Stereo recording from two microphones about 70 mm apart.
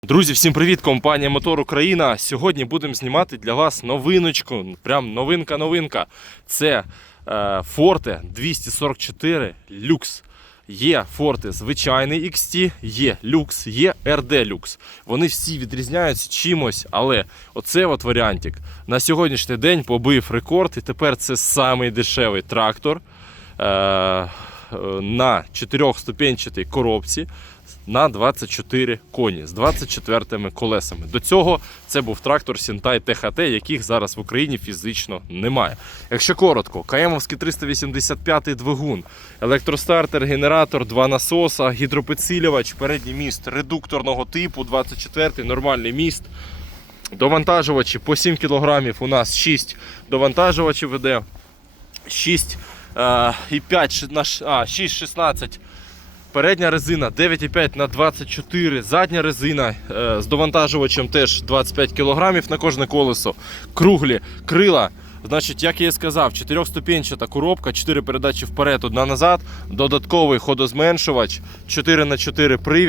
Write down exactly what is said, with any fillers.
Друзі, всім привіт! Компанія Мотор Україна. Сьогодні будемо знімати для вас новиночку. Прям новинка-новинка. Це е, Forte двісті сорок чотири Luxe. Є Forte звичайний ікс ті, є Luxe, є ар ді Luxe. Вони всі відрізняються чимось, але оце от варіантик на сьогоднішній день побив рекорд. І тепер це самий дешевий трактор е, на чотирьохступенчатій коробці. На двадцять чотири коні з двадцять чотирма колесами. До цього це був трактор Сінтай Те Ха Те, яких зараз в Україні фізично немає. Якщо коротко, КМовський триста вісімдесят п'ятий двигун, електростартер, генератор, два насоса, гідропідсилювач, передній міст редукторного типу, двадцять четвертий, нормальний міст. Довантажувачі по сім кілограмів, у нас шість довантажувачів іде, шість і п'ять, а, шість шістнадцять. Передня резина дев'ять і п'ять на двадцять чотири, задня резина е, з довантажувачем теж двадцять п'ять кілограмів на кожне колесо, круглі крила. Значить, як я і сказав, чотирьохступенчата коробка, чотири передачі вперед, одна назад, додатковий ходозменшувач, чотири на чотири привід.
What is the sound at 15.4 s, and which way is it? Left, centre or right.
Speech, left.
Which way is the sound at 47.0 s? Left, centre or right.
Left.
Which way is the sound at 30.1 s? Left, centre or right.
Left.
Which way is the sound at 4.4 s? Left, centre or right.
Left.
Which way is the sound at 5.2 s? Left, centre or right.
Left.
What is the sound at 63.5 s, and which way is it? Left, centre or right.
Speech, left.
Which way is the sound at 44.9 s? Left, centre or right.
Left.